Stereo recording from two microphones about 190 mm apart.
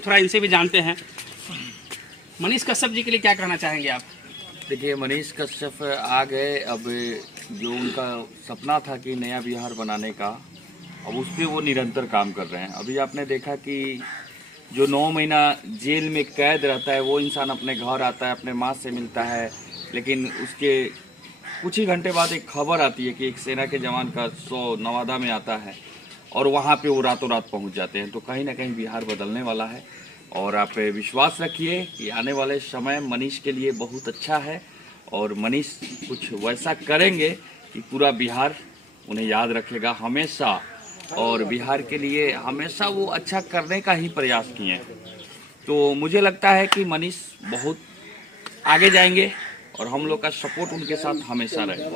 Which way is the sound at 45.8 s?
15° right (ahead or behind).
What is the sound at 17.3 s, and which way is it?
Speech, 5° right (ahead or behind).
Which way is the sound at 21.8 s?
Centre (ahead or behind).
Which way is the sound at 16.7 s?
5° right (ahead or behind).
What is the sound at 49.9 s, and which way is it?
A man's voice, 15° right (ahead or behind).